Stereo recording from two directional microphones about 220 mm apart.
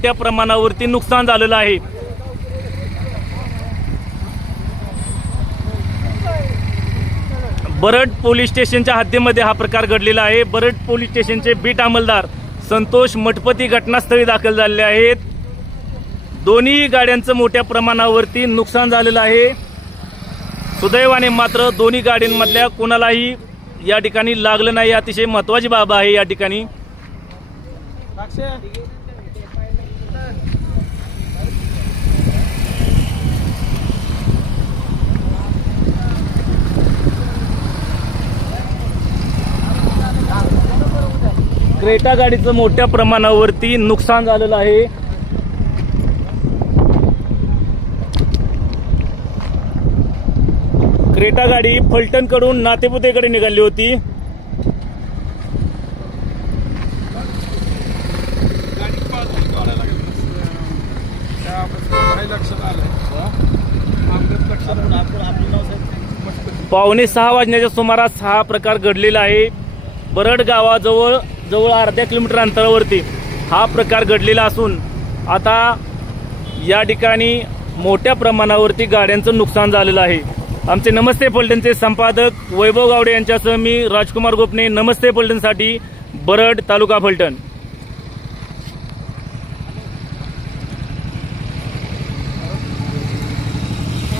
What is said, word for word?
त्या प्रमाणावरती नुकसान झालेलं आहे। बरड पोलीस स्टेशनच्या हद्दीमध्ये हा प्रकार घडलेला आहे। बरड पोलीस स्टेशनचे बीट अंमलदार संतोष मठपती घटनास्थळी दाखल झालेले आहेत। दोन्ही गाड्यांचं मोठ्या प्रमाणावरती नुकसान झालेलं आहे। सुदैवाने मात्र दोन्ही गाड्यांमधल्या कोणालाही या ठिकाणी लागलं नाही, अतिशय महत्त्वाची बाब आहे या ठिकाणी। क्रेटा गाडीचं मोठ्या प्रमाणावरती नुकसान झालेलं आहे। क्रेटा गाडी फलटणकडून नातेपुतेकडे निघाली होती। पावणे सहा वाजण्याच्या सुमारास हा प्रकार घडलेला आहे। बरड गावाजवळ जवळ अर्ध्या किलोमीटर अंतरावरती हा प्रकार घडलेला असून आता या ठिकाणी मोठ्या प्रमाणावरती गाड्यांचं नुकसान झालेलं आहे। आमचे नमस्ते फलटणचे संपादक वैभव गावडे यांच्यासह मी राजकुमार गोपने, नमस्ते फलटणसाठी बरड, तालुका फलटण।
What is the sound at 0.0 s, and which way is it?
Speech, centre (ahead or behind).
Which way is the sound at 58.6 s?
50° right (ahead or behind).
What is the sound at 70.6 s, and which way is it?
Speech, 10° left (ahead or behind).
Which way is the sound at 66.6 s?
10° left (ahead or behind).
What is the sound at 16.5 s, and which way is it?
Speech, 5° left (ahead or behind).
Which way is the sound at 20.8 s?
5° left (ahead or behind).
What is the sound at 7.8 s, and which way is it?
Speech, centre (ahead or behind).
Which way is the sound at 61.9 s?
50° right (ahead or behind).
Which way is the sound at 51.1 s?
15° left (ahead or behind).